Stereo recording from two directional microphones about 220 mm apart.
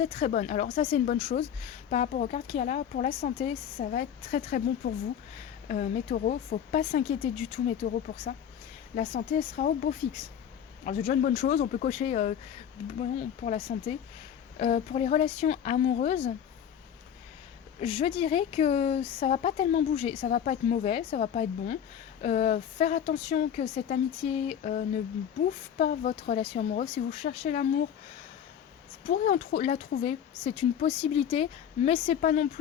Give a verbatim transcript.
très bonne. Alors ça c'est une bonne chose. Par rapport aux cartes qu'il y a là, pour la santé, ça va être très très bon pour vous, euh, mes taureaux. Faut pas s'inquiéter du tout, mes taureaux, pour ça. La santé elle sera au beau fixe. Alors c'est déjà une bonne chose, on peut cocher euh, bon pour la santé. Euh, pour les relations amoureuses, je dirais que ça va pas tellement bouger. Ça va pas être mauvais, ça va pas être bon. Euh, faire attention que cette amitié euh, ne bouffe pas votre relation amoureuse. Si vous cherchez l'amour, vous pourrez en trou- la trouver, c'est une possibilité, mais c'est pas non plus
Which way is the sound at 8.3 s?
35° left (ahead or behind).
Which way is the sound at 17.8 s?
25° left (ahead or behind).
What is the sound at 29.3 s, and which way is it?
Speech, 30° left (ahead or behind).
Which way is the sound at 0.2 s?
35° left (ahead or behind).